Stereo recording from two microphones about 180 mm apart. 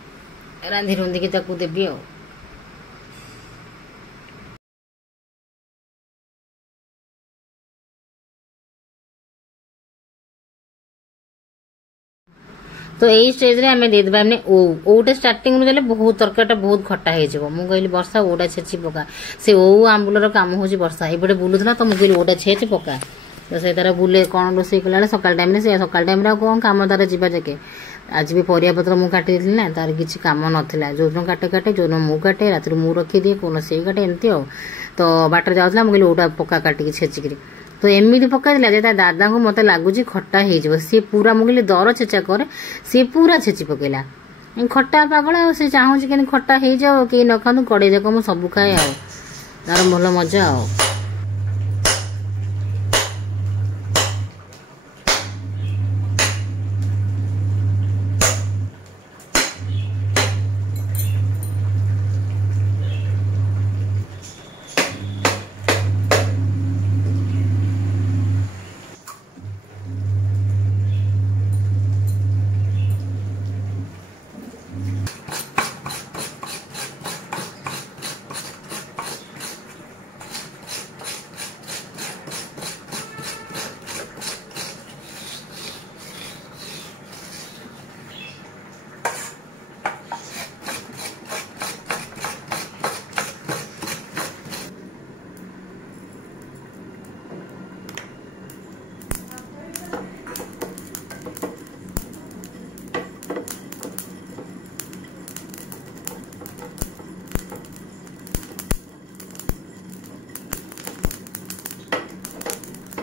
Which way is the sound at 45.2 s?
15° left (ahead or behind).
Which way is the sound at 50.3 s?
40° left (ahead or behind).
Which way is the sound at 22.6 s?
35° left (ahead or behind).